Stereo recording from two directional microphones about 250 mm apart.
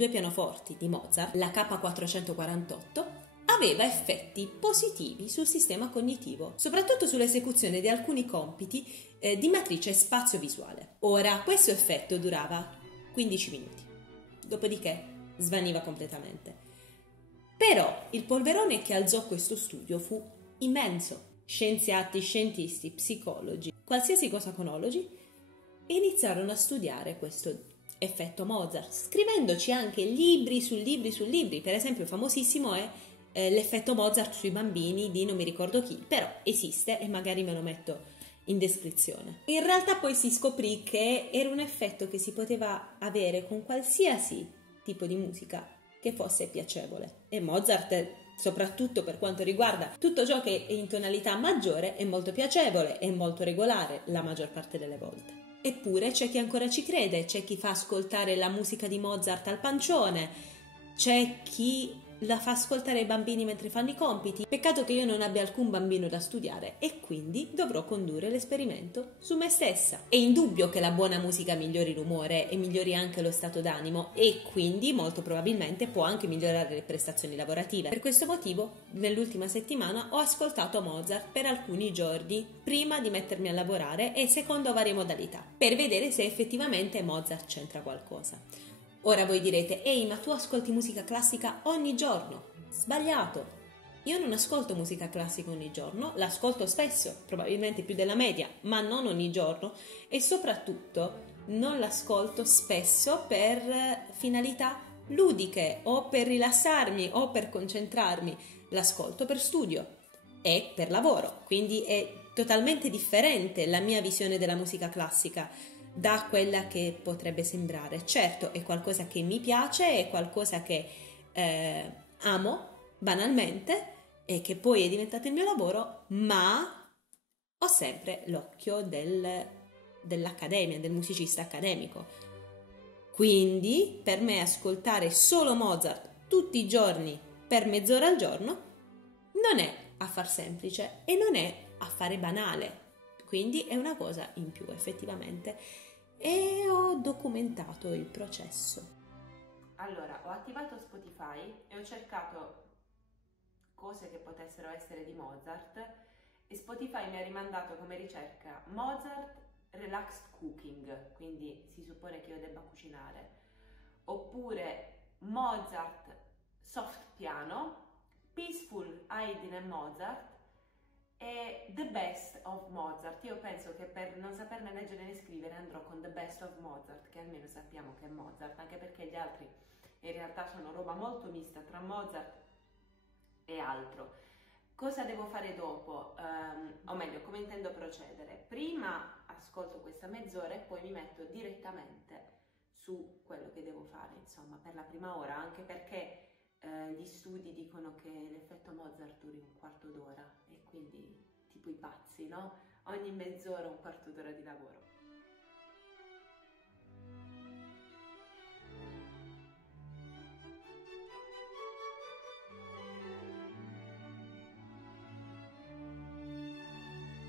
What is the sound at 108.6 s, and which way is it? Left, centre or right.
A woman's voice, left.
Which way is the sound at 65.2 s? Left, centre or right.
Left.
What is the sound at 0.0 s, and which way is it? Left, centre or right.
A woman's voice, left.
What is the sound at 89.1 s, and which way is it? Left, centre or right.
A woman's voice, left.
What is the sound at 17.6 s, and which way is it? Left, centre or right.
A woman's voice, left.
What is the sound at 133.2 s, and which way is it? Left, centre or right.
A woman's voice, left.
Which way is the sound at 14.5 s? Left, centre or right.
Left.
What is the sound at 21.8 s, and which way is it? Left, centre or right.
A woman's voice, left.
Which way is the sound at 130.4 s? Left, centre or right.
Left.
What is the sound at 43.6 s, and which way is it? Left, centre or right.
A woman's voice, left.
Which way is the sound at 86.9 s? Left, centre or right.
Left.